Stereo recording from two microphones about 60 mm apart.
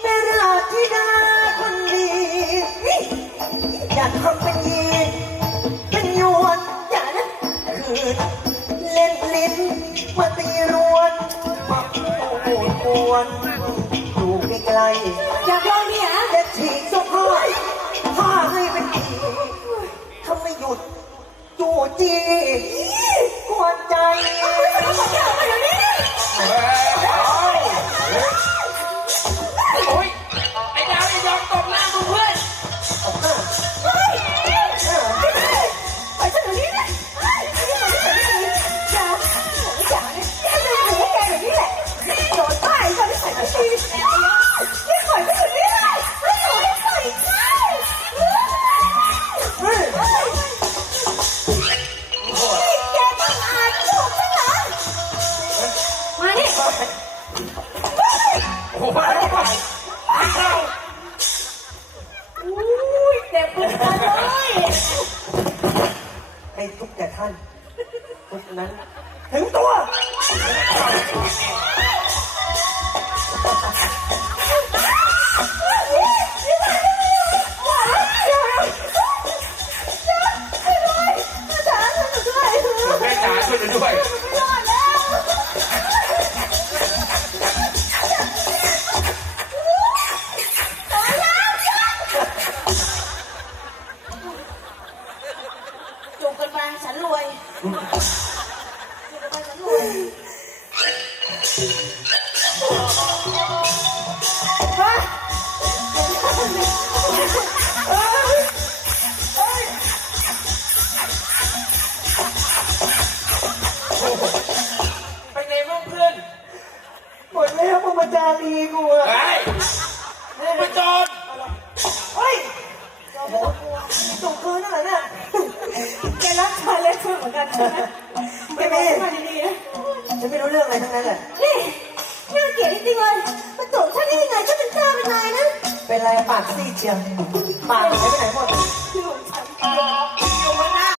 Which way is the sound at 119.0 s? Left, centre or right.
Left.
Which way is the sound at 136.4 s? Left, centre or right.
Left.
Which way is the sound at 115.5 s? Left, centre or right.
Left.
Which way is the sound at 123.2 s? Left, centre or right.
Right.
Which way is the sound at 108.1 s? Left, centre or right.
Left.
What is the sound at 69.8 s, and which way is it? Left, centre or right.
Music, left.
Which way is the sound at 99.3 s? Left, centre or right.
Left.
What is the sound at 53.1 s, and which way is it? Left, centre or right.
Music, left.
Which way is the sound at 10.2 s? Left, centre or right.
Left.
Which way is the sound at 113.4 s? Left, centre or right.
Right.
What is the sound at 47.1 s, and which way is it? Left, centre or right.
Children shouting, right.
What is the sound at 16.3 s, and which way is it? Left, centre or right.
Crowd, left.